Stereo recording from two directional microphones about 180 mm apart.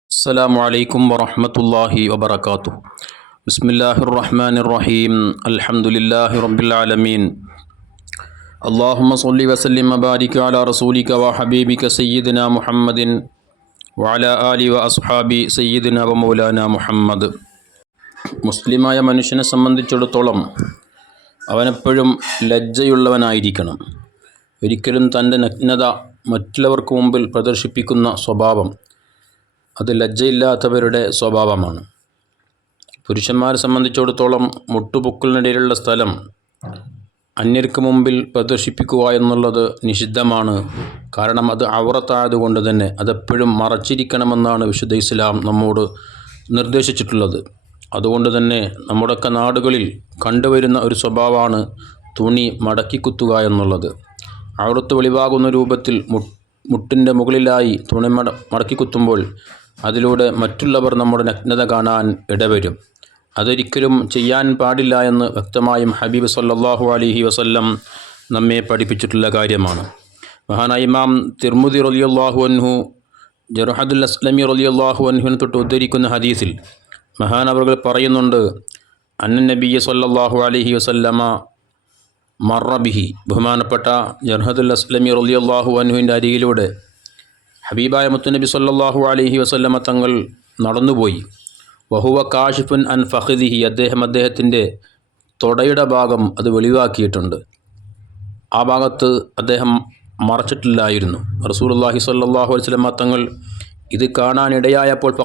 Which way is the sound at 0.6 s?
40° right (ahead or behind).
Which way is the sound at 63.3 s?
30° right (ahead or behind).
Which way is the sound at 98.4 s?
30° right (ahead or behind).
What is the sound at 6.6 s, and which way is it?
Speech, 65° right (ahead or behind).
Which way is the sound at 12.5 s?
20° right (ahead or behind).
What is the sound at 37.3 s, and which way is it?
Speech, 35° right (ahead or behind).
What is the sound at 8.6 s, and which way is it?
Speech, 40° right (ahead or behind).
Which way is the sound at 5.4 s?
45° right (ahead or behind).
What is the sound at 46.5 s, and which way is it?
Speech, 35° right (ahead or behind).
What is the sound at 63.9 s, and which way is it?
Speech, 20° right (ahead or behind).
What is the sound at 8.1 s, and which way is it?
Chewing, 50° right (ahead or behind).